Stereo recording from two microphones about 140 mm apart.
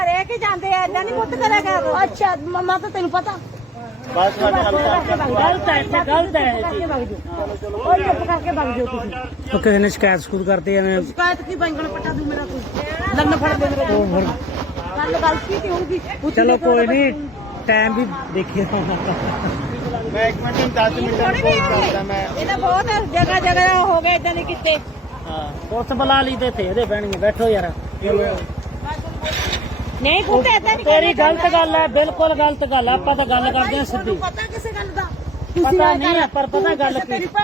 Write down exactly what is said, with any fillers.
ਰਹਿ ਕੇ ਜਾਂਦੇ ਆ ਇਦਾਂ ਨਹੀਂ ਪੁੱਤ ਕਰਿਆ ਕਰ। ਅੱਛਾ ਮਮਾ ਤਾਂ ਤੈਨੂੰ ਪਤਾ ਬਸ ਗਲਤ ਹੈ ਗਲਤ ਹੈ ਜੀ। ਉਹ ਚੁੱਪ ਕਰਕੇ ਵਗ ਜਾਓ ਤੁਸੀਂ। ਕਿਸੇ ਨੇ ਸ਼ਿਕਾਇਤ ਸਕੂਲ ਕਰਤੇ ਐਵੇਂ ਸ਼ਿਕਾਇਤ ਕੀ ਬੈਂਗਣ ਪੱਟਾ ਦੂ ਮੇਰਾ ਤੂੰ ਲੰਨ ਫੜ ਦੇ ਮੇਰੇ ਗੱਲ ਗਲਤੀ ਕੀ ਹੋਊਗੀ। ਚਲੋ ਕੋਈ ਨਹੀਂ ਟਾਈਮ ਵੀ ਦੇਖਿਆ ਮੈਂ ਇੱਕ ਮਿੰਟ ਦਸ ਮਿੰਟ ਕਰਦਾ ਮੈਂ ਇਹਦਾ ਬਹੁਤ ਜਗ੍ਹਾ ਜਗ੍ਹਾ ਹੋ ਗਿਆ ਇਦਾਂ ਦੇ ਕਿਤੇ। ਹਾਂ ਪੁਲਿਸ ਬੁਲਾ ਲਈ ਤੇ ਇੱਥੇ ਇਹਦੇ ਬਹਿਣਗੇ ਬੈਠੋ ਯਾਰ। ਨਹੀਂ ਪੁੱਤ ਏਦਾਂ ਨਹੀਂ ਤੇਰੀ ਗਲਤ ਗੱਲ ਹੈ ਬਿਲਕੁਲ ਗਲਤ ਗੱਲ ਆਪਾਂ ਤਾਂ ਗੱਲ ਕਰਦੇ ਹਾਂ ਸਿੱਧੀ। ਪਤਾ ਕਿਸੇ ਗੱਲ ਦਾ ਪਤਾ ਨਹੀਂ ਪਰ ਪਤਾ ਗੱਲ ਕੀ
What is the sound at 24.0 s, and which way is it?
Speech, 50° left (ahead or behind).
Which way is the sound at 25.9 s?
20° left (ahead or behind).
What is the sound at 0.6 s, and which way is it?
Speech, 20° left (ahead or behind).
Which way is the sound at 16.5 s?
90° left.